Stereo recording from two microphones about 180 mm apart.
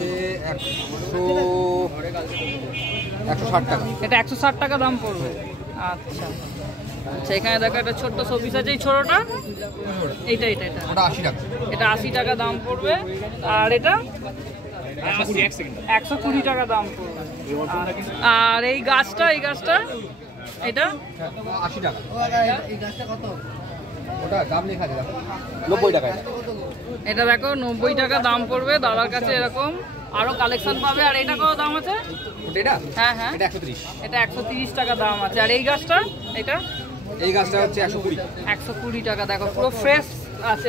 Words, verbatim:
একশো একশো ষাট টাকা। এটা একশো ষাট টাকা দাম পড়বে। আচ্ছা আচ্ছা, এখানে দেখো একটা ছোট্ট শোপিস আছে, এই ছোটটা এইটা এটা এটা ওটা আশি টাকা। এটা আশি টাকা দাম পড়বে। আর এটা একশো কুড়ি টাকা দাম পড়বে। আর এই গাছটা এই গাছটা এটা আশি টাকা। এই গাছটা কত? ওটা দাম লেখা আছে দেখো, নব্বই টাকা। এটা দেখো নব্বই টাকা দাম পড়বে। দাদার কাছে এরকম আরো কালেকশন পাবে। আর এটা কত দাম আছে? এটা হ্যাঁ হ্যাঁ এটা একশো তিরিশ। এটা একশো তিরিশ টাকা দাম আছে। আর এই গাছটা এটা এই গাছটা হচ্ছে একশো কুড়ি একশো কুড়ি টাকা। দেখো পুরো ফ্রেশ আছে।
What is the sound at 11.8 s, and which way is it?
Speech, centre (ahead or behind).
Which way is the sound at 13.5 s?
10° right (ahead or behind).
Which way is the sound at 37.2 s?
40° right (ahead or behind).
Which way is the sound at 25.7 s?
15° right (ahead or behind).